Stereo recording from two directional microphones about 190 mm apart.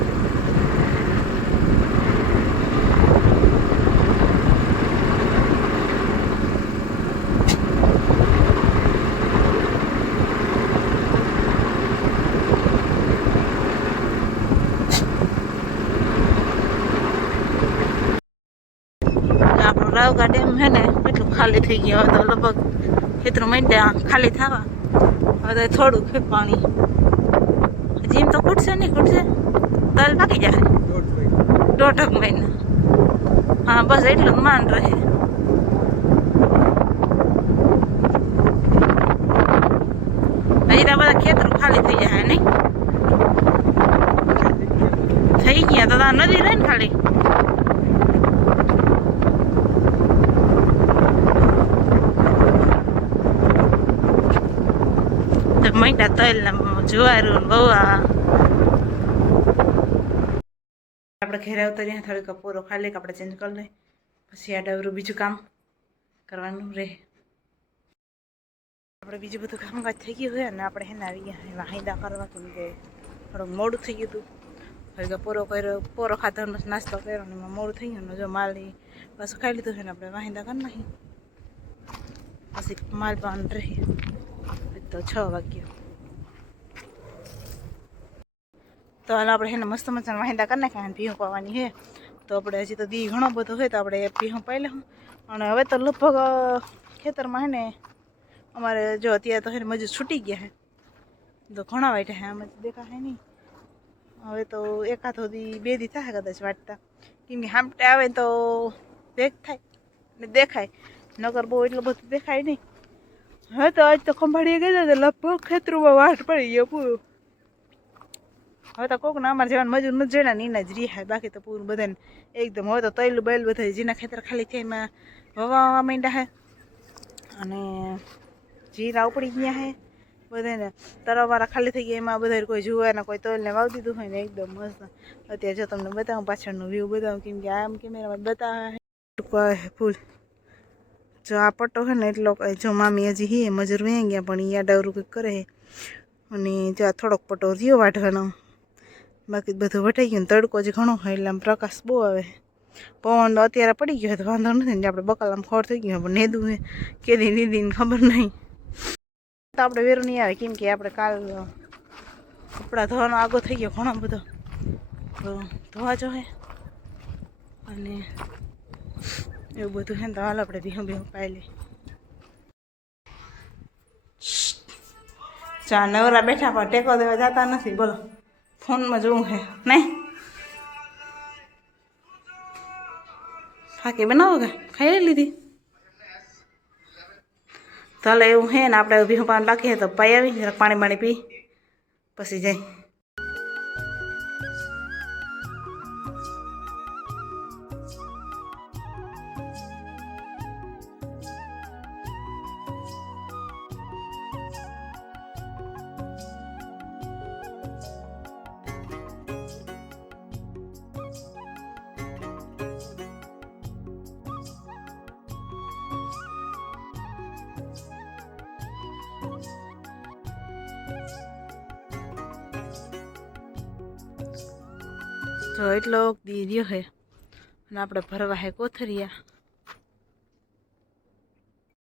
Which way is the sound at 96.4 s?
10° left (ahead or behind).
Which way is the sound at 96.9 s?
5° right (ahead or behind).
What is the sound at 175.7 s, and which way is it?
A woman's voice, centre (ahead or behind).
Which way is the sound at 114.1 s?
10° left (ahead or behind).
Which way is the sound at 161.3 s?
10° left (ahead or behind).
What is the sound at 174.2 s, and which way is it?
Owl, 5° right (ahead or behind).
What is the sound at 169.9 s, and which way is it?
Speech, 10° right (ahead or behind).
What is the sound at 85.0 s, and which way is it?
Speech, 10° right (ahead or behind).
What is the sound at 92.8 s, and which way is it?
Speech, centre (ahead or behind).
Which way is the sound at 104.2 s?
Centre (ahead or behind).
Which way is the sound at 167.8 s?
10° right (ahead or behind).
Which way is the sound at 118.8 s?
10° right (ahead or behind).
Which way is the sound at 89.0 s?
5° left (ahead or behind).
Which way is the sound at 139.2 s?
5° left (ahead or behind).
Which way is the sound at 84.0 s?
10° left (ahead or behind).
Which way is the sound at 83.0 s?
Centre (ahead or behind).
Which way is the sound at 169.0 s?
15° right (ahead or behind).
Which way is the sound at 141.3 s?
5° left (ahead or behind).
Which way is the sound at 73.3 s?
5° right (ahead or behind).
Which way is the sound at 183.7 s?
20° right (ahead or behind).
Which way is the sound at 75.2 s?
5° left (ahead or behind).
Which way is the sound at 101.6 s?
5° left (ahead or behind).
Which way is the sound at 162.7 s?
5° right (ahead or behind).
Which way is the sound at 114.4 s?
5° right (ahead or behind).